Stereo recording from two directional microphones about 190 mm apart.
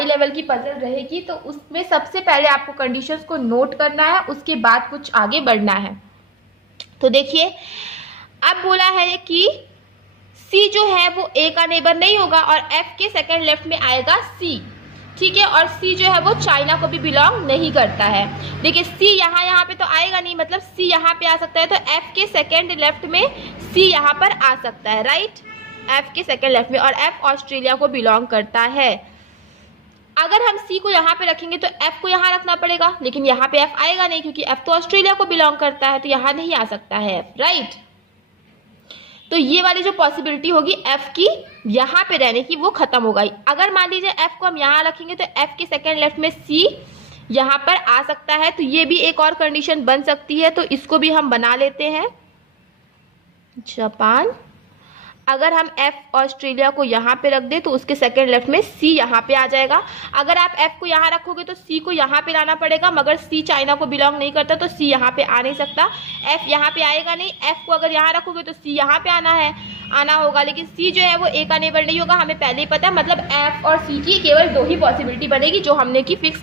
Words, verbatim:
Level की puzzle रहेगी, तो उसमें सबसे पहले आपको कंडीशंस को नोट करना है, उसके बाद कुछ आगे बढ़ना है। तो देखिए अब बोला है कि C जो है वो A का नेबर नहीं होगा और F के सेकंड लेफ्ट में आएगा C, ठीक है, और C जो है वो चाइना को भी बिलोंग नहीं करता है। देखिए C यहाँ यहाँ पे तो आएगा नहीं, मतलब C यहाँ पे आ सकता है, तो F के सेकंड लेफ्ट में C यहाँ पर आ सकता है, राइट, F के सेकंड लेफ्ट में, और F ऑस्ट्रेलिया को बिलोंग करता है। अगर हम C को यहाँ पे रखेंगे तो F को यहाँ रखना पड़ेगा, लेकिन यहाँ पे F आएगा नहीं क्योंकि F तो ऑस्ट्रेलिया को बिलोंग करता है, तो यहाँ नहीं आ सकता है F, राइट। तो ये वाली जो पॉसिबिलिटी होगी F की यहाँ पे रहने की वो खत्म हो गई। अगर मान लीजिए F को हम यहाँ रखेंगे तो F के सेकेंड लेफ्ट में C यहाँ पर आ सकता है, तो ये भी एक और कंडीशन बन सकती है, तो इसको भी हम बना लेते हैं। जापान, अगर हम F ऑस्ट्रेलिया को यहाँ पे रख दे तो उसके सेकेंड लेफ्ट में C यहाँ पे आ जाएगा। अगर आप F को यहाँ रखोगे तो C को यहाँ पे लाना पड़ेगा, मगर C चाइना को बिलोंग नहीं करता तो C यहाँ पे आ नहीं सकता, F यहाँ पे आएगा नहीं। F को अगर यहाँ रखोगे तो C यहाँ पे आना है आना होगा, लेकिन C जो है वो A का नेबर नहीं होगा, हमें पहले ही पता है, मतलब F और C की केवल दो ही पॉसिबिलिटी बनेगी जो हमने की फिक्स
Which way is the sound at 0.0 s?
30° right (ahead or behind).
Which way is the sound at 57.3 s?
40° right (ahead or behind).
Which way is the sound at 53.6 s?
40° right (ahead or behind).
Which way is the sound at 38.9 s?
30° right (ahead or behind).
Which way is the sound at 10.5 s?
35° right (ahead or behind).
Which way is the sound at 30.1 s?
30° right (ahead or behind).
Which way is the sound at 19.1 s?
30° right (ahead or behind).